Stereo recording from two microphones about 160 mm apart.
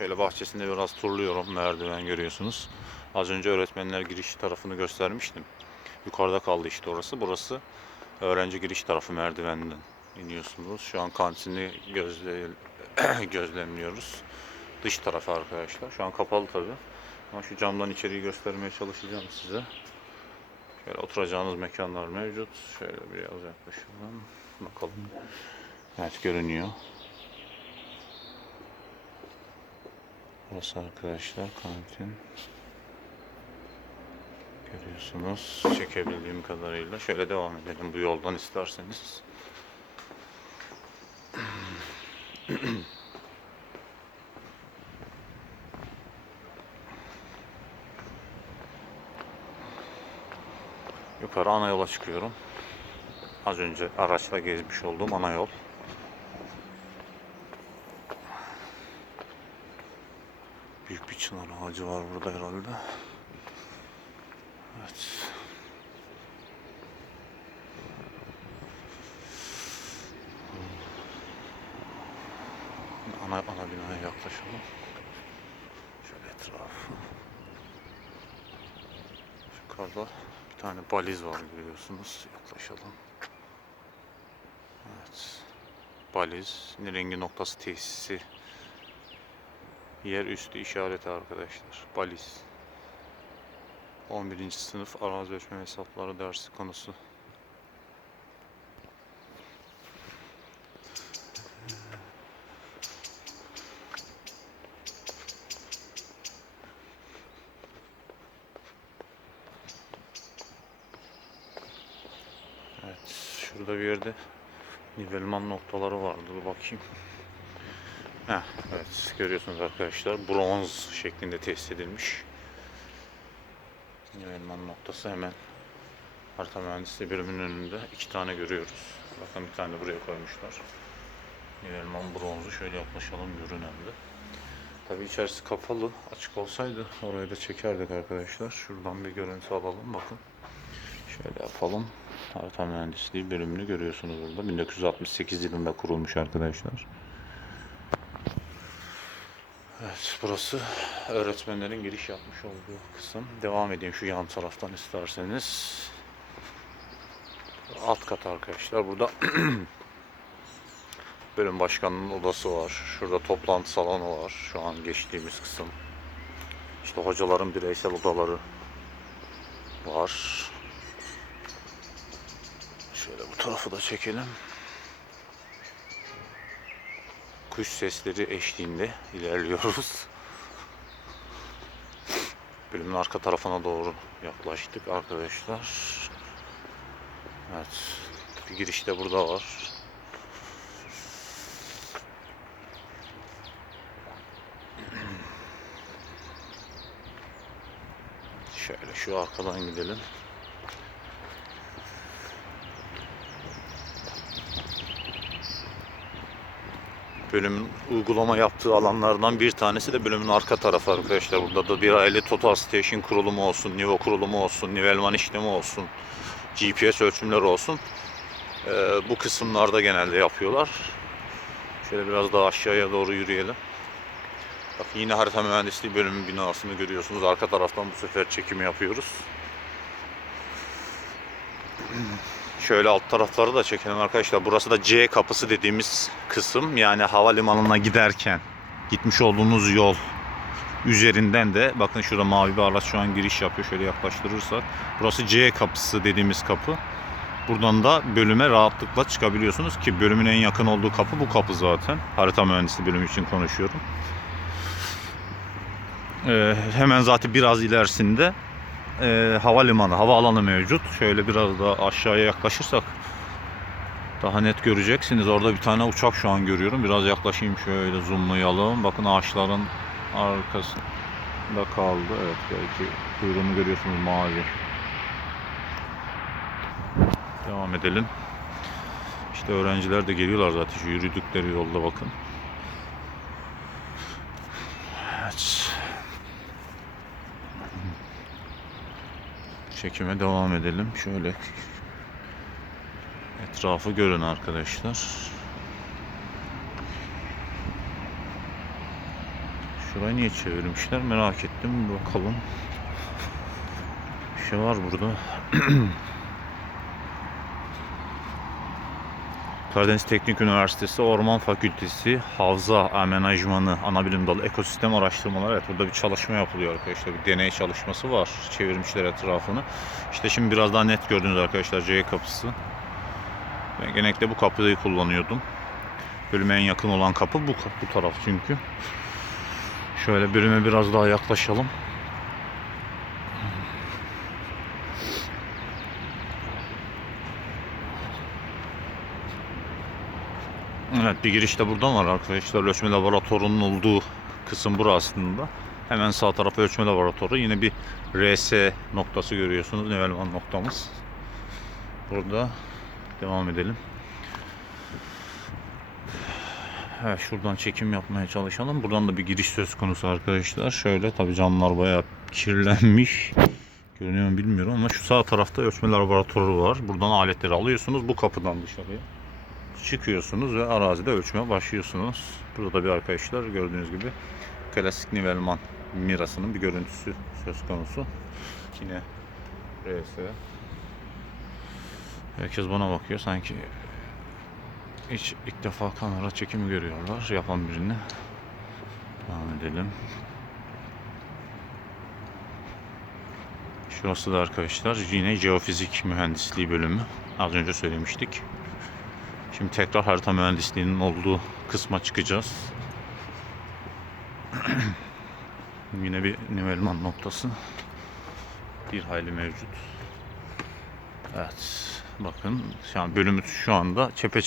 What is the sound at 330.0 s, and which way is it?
Speech, 5° right (ahead or behind).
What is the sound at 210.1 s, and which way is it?
Speech, 10° left (ahead or behind).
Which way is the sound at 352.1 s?
Centre (ahead or behind).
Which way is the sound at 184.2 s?
Centre (ahead or behind).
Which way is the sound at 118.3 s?
5° right (ahead or behind).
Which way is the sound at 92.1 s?
Centre (ahead or behind).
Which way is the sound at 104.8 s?
50° left (ahead or behind).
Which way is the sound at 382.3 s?
Centre (ahead or behind).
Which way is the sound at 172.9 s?
30° right (ahead or behind).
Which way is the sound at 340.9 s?
5° right (ahead or behind).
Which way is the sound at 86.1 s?
Centre (ahead or behind).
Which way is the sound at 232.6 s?
10° right (ahead or behind).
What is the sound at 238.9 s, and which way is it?
Speech, 20° left (ahead or behind).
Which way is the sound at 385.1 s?
5° right (ahead or behind).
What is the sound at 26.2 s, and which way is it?
Speech, centre (ahead or behind).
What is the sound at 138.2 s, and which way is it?
Speech, 15° right (ahead or behind).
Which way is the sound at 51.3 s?
10° right (ahead or behind).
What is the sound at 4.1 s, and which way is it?
Speech, 15° left (ahead or behind).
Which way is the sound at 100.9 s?
45° left (ahead or behind).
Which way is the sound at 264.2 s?
5° right (ahead or behind).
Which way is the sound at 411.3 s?
10° right (ahead or behind).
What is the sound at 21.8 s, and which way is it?
Speech, 20° right (ahead or behind).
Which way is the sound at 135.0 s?
15° right (ahead or behind).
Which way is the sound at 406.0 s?
10° right (ahead or behind).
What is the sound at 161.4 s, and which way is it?
Speech, 5° right (ahead or behind).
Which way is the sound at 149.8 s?
5° right (ahead or behind).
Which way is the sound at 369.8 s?
15° right (ahead or behind).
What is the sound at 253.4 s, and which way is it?
Speech, 15° left (ahead or behind).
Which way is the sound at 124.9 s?
5° right (ahead or behind).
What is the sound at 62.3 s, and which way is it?
Speech, 20° right (ahead or behind).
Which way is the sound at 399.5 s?
5° right (ahead or behind).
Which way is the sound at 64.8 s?
5° right (ahead or behind).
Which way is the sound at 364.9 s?
10° right (ahead or behind).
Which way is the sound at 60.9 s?
10° right (ahead or behind).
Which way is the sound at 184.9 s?
15° right (ahead or behind).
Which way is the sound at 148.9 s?
10° right (ahead or behind).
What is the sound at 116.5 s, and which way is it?
Speech, 10° right (ahead or behind).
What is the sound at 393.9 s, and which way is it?
Speech, 5° right (ahead or behind).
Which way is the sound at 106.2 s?
50° left (ahead or behind).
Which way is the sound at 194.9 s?
15° right (ahead or behind).